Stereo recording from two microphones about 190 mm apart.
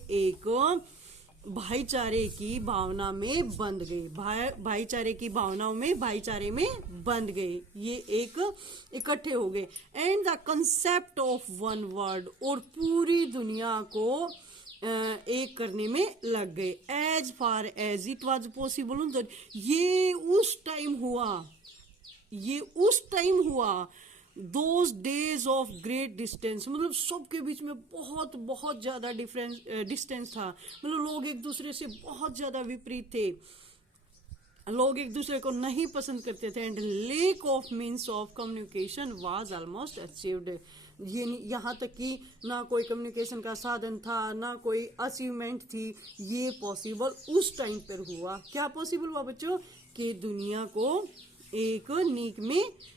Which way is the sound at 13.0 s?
25° right (ahead or behind).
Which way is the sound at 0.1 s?
35° right (ahead or behind).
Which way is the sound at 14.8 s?
25° right (ahead or behind).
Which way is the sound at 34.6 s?
35° right (ahead or behind).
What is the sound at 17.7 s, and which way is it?
Speech, 35° right (ahead or behind).